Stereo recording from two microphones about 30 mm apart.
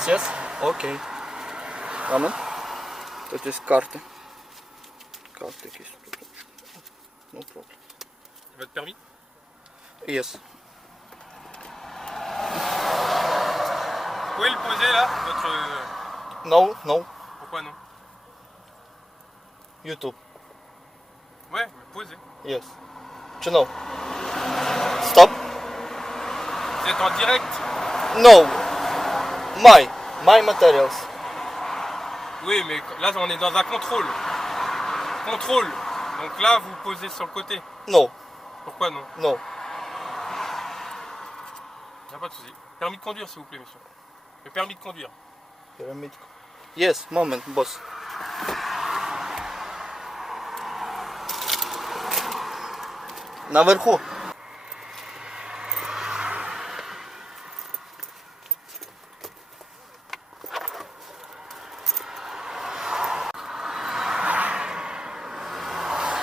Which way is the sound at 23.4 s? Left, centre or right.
Centre.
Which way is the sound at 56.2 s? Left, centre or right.
Right.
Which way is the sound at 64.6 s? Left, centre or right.
Right.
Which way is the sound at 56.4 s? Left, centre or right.
Centre.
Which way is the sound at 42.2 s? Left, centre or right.
Centre.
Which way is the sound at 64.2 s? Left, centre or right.
Right.